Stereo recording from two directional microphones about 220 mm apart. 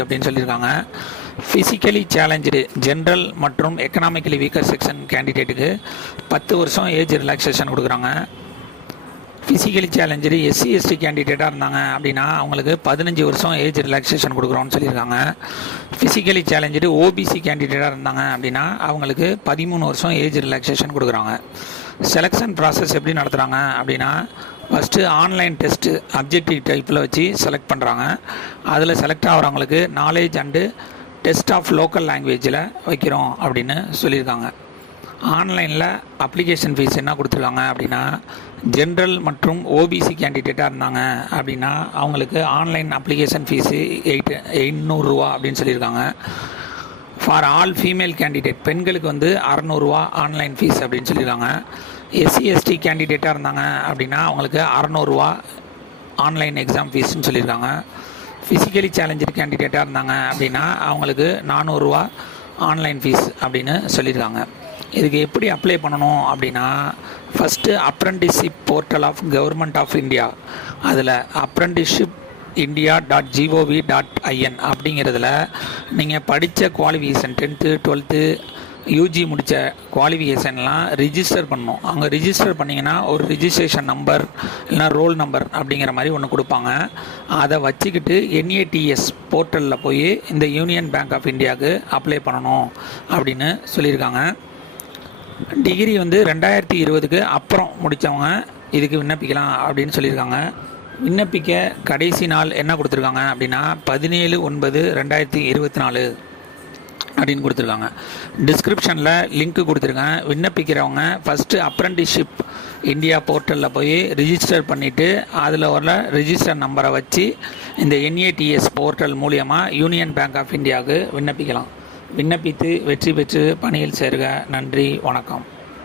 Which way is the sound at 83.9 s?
50° left (ahead or behind).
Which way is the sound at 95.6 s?
50° left (ahead or behind).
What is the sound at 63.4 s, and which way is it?
Speech, 50° left (ahead or behind).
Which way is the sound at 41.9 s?
30° left (ahead or behind).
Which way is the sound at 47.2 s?
55° left (ahead or behind).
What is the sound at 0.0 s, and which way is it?
Speech, 55° left (ahead or behind).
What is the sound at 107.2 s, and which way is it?
Speech, 50° left (ahead or behind).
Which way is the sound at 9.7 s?
50° left (ahead or behind).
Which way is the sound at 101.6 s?
45° left (ahead or behind).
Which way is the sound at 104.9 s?
50° left (ahead or behind).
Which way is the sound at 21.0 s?
50° left (ahead or behind).